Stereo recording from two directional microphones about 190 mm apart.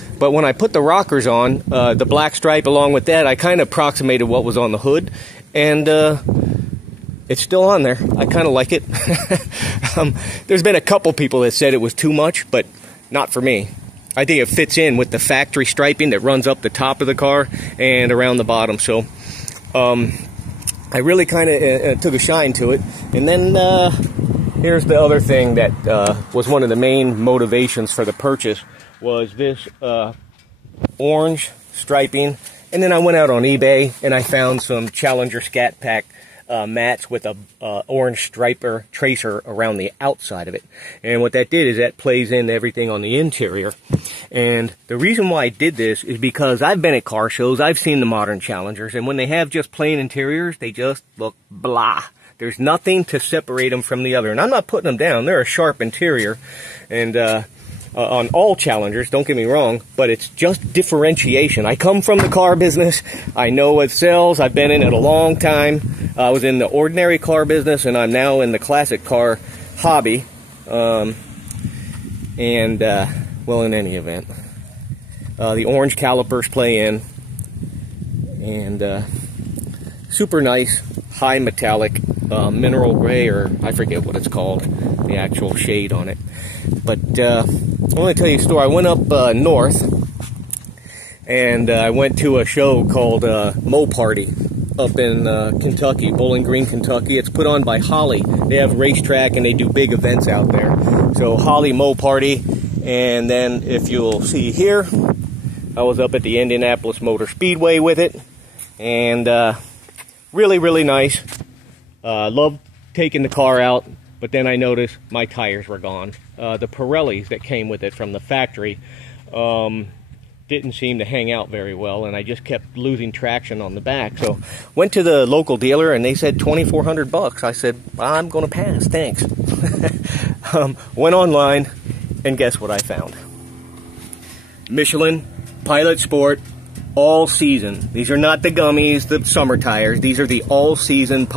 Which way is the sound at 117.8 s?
Centre (ahead or behind).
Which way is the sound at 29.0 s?
5° left (ahead or behind).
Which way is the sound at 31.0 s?
Centre (ahead or behind).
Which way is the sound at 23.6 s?
25° right (ahead or behind).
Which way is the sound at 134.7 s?
10° right (ahead or behind).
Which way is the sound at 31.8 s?
15° right (ahead or behind).